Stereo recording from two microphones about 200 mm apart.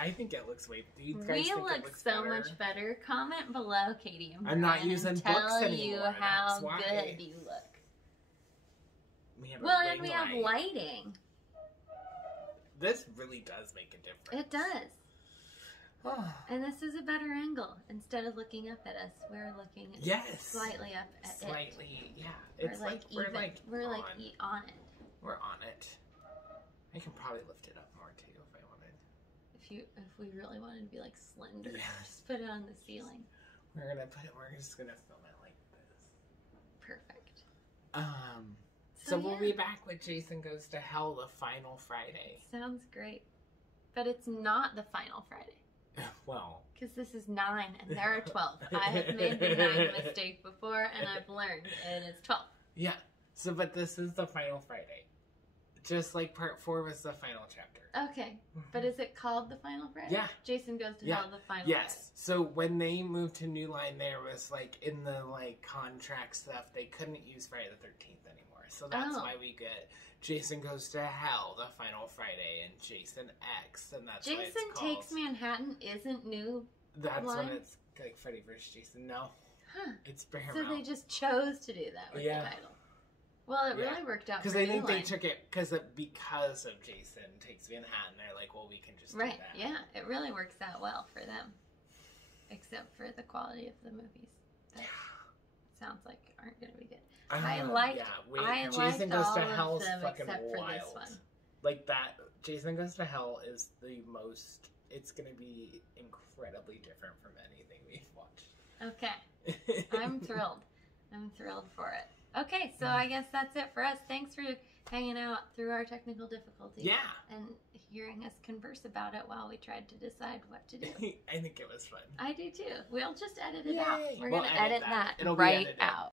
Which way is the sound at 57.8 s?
Centre (ahead or behind).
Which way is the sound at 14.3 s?
Centre (ahead or behind).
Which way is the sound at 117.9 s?
Centre (ahead or behind).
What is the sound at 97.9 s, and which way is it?
A woman's voice, 15° left (ahead or behind).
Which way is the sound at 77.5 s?
15° left (ahead or behind).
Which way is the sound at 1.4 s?
Centre (ahead or behind).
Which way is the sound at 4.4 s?
15° left (ahead or behind).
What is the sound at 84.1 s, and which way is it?
Speech, centre (ahead or behind).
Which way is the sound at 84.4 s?
15° left (ahead or behind).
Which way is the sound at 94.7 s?
15° left (ahead or behind).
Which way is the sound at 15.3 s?
15° left (ahead or behind).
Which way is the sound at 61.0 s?
15° left (ahead or behind).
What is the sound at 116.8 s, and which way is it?
Speech, 15° left (ahead or behind).